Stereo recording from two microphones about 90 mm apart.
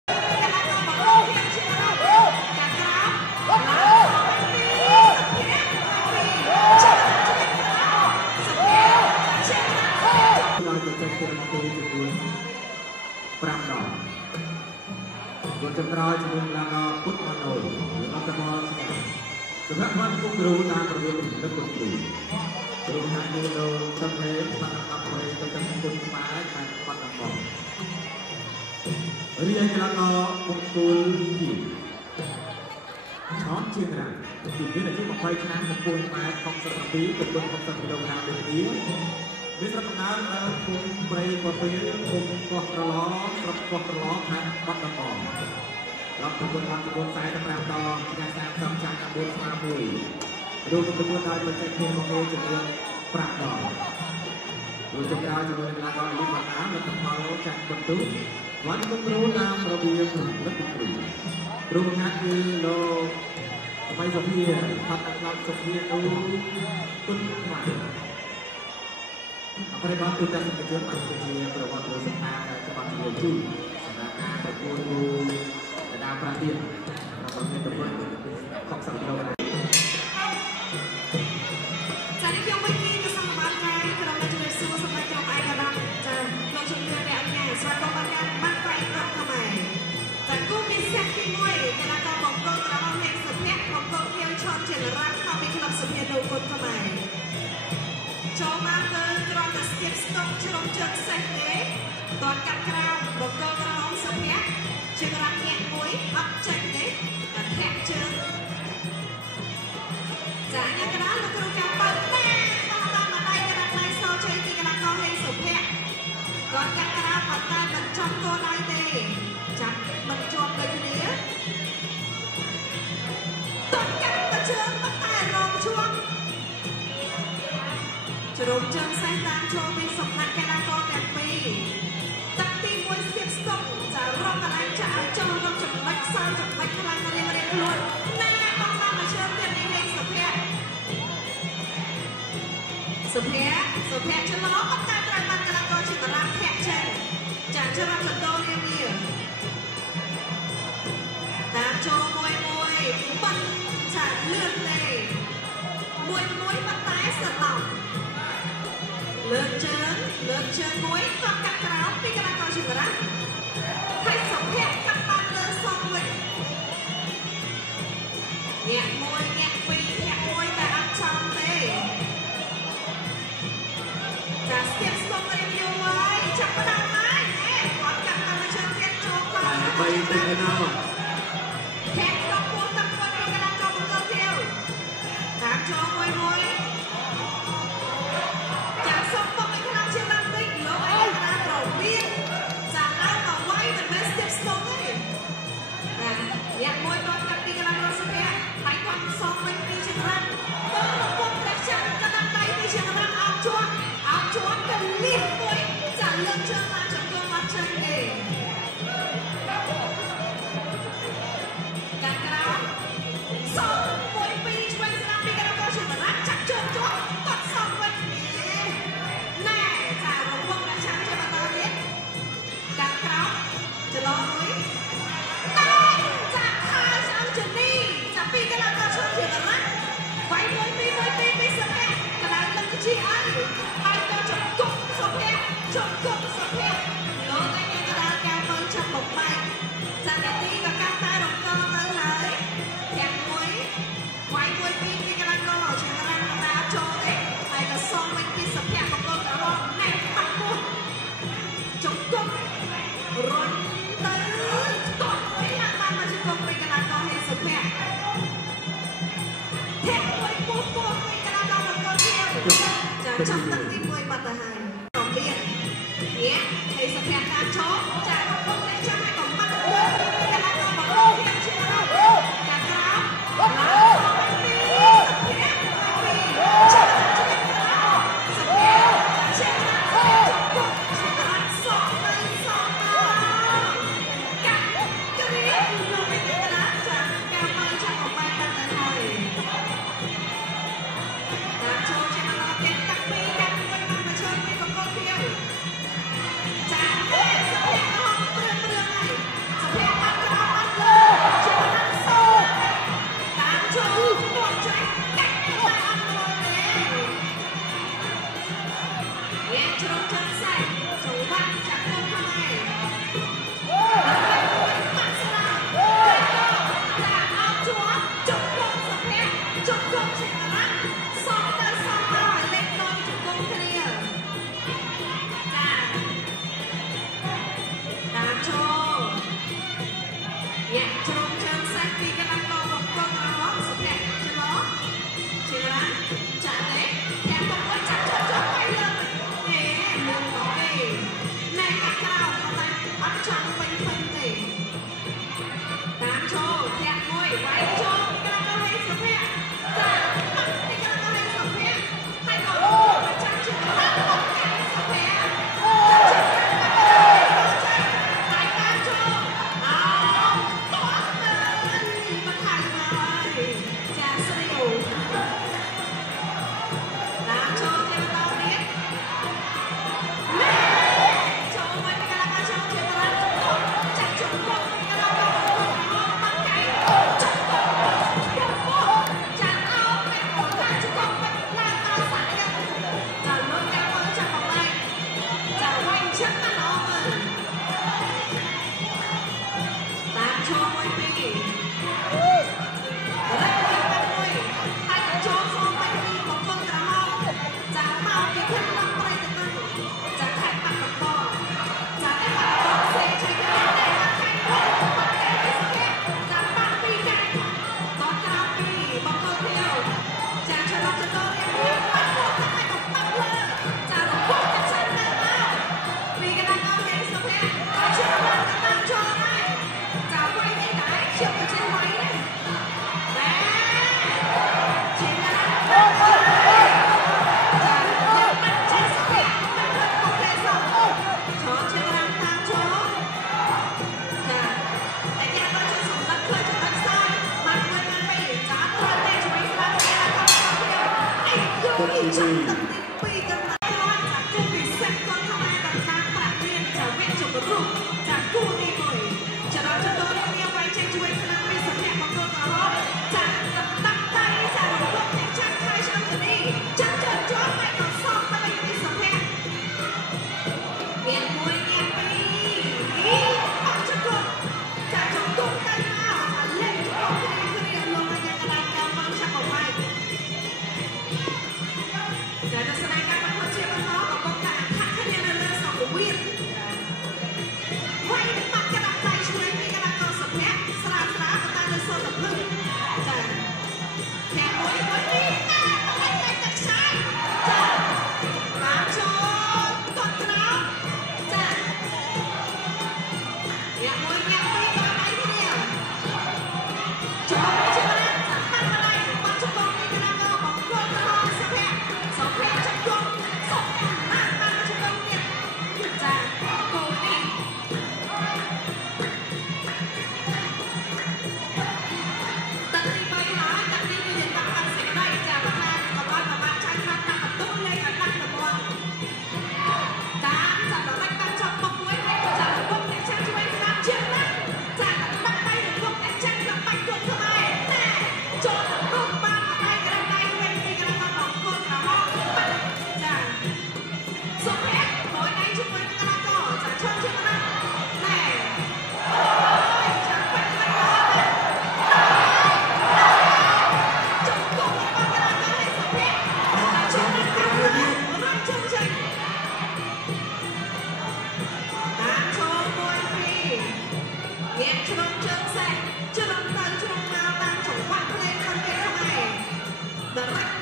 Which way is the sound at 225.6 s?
30° left (ahead or behind).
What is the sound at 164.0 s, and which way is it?
Music, 20° left (ahead or behind).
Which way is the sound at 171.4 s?
25° left (ahead or behind).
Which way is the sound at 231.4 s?
25° left (ahead or behind).